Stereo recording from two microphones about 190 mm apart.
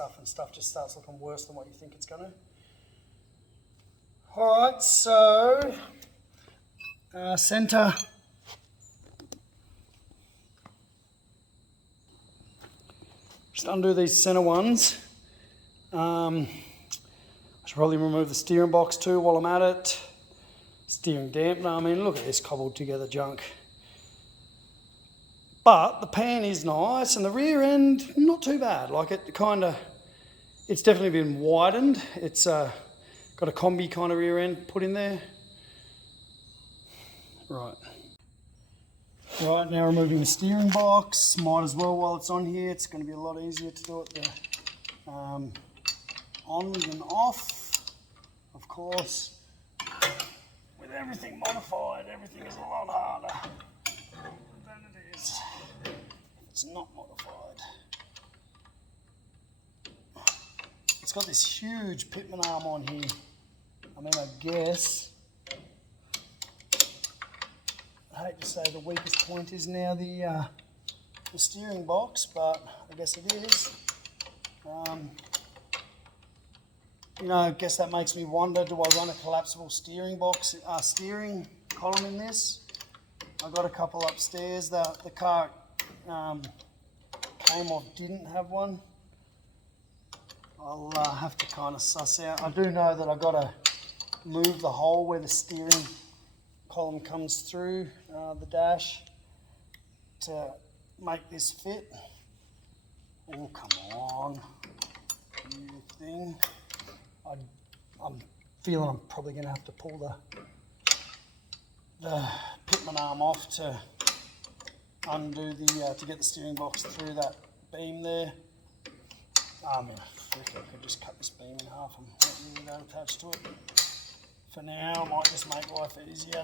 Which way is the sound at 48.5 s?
15° right (ahead or behind).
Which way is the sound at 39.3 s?
30° right (ahead or behind).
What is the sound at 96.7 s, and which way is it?
Speech, 25° right (ahead or behind).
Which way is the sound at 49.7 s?
5° left (ahead or behind).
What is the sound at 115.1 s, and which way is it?
Cutlery, 20° right (ahead or behind).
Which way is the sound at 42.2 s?
15° right (ahead or behind).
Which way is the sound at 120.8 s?
25° right (ahead or behind).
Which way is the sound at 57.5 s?
25° right (ahead or behind).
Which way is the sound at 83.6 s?
20° right (ahead or behind).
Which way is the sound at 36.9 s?
Centre (ahead or behind).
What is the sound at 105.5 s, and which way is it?
Dishes, centre (ahead or behind).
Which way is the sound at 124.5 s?
25° right (ahead or behind).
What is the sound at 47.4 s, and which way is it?
Typing, centre (ahead or behind).